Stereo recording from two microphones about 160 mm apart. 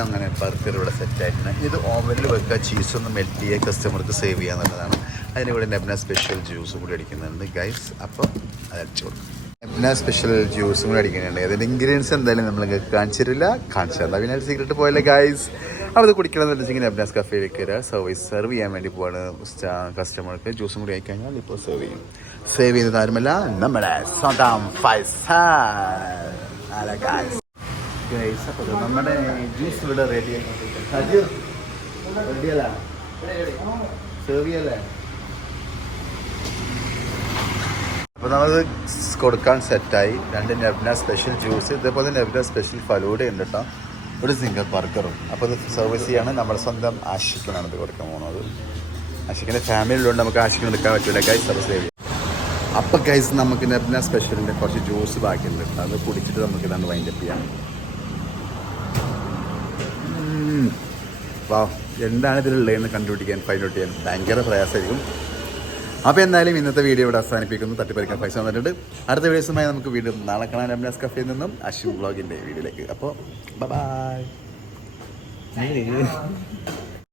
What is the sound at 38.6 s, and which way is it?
Speech, 20° left (ahead or behind).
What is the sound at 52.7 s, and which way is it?
Speech, 5° left (ahead or behind).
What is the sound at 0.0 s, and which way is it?
Speech, 10° left (ahead or behind).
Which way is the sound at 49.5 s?
10° left (ahead or behind).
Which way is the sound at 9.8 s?
20° left (ahead or behind).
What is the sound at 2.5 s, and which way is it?
Speech, 10° left (ahead or behind).